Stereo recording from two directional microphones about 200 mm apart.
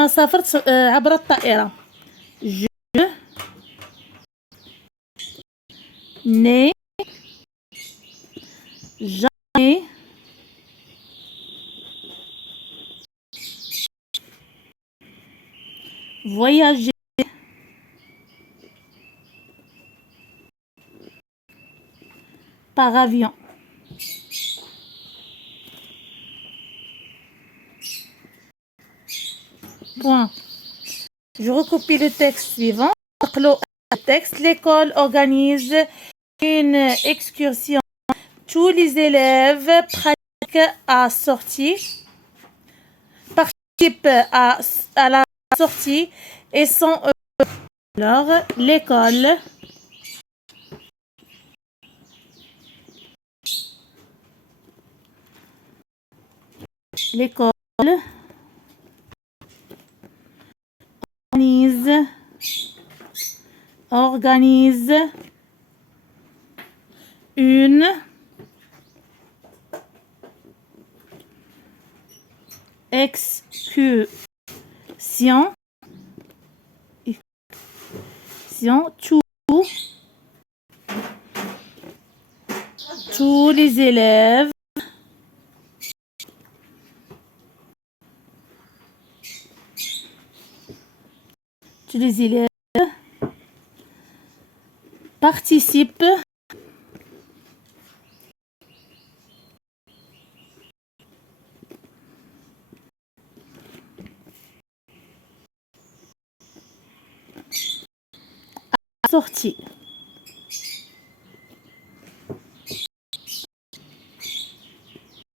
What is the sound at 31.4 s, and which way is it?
Speech, 10° right (ahead or behind).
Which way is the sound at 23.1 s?
30° left (ahead or behind).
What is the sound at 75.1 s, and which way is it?
Speech, 30° left (ahead or behind).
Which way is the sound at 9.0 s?
30° left (ahead or behind).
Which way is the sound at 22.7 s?
30° left (ahead or behind).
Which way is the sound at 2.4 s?
40° left (ahead or behind).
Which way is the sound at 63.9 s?
35° left (ahead or behind).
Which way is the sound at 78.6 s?
35° left (ahead or behind).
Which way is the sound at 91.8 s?
30° left (ahead or behind).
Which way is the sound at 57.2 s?
30° left (ahead or behind).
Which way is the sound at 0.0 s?
25° left (ahead or behind).